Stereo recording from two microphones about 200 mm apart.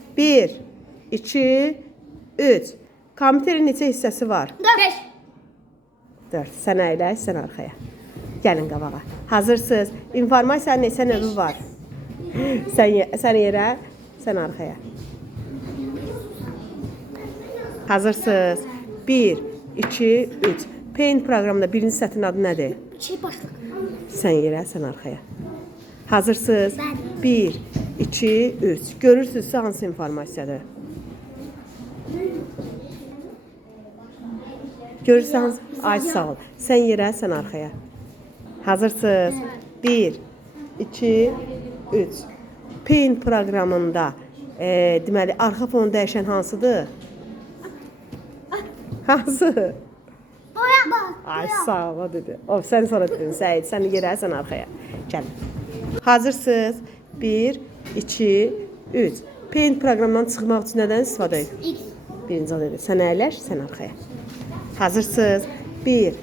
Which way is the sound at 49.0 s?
15° left (ahead or behind).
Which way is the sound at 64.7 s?
5° left (ahead or behind).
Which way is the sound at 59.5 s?
15° left (ahead or behind).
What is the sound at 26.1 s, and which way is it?
A woman's voice, 10° left (ahead or behind).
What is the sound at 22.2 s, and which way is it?
A woman's voice, 10° left (ahead or behind).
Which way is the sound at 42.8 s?
15° left (ahead or behind).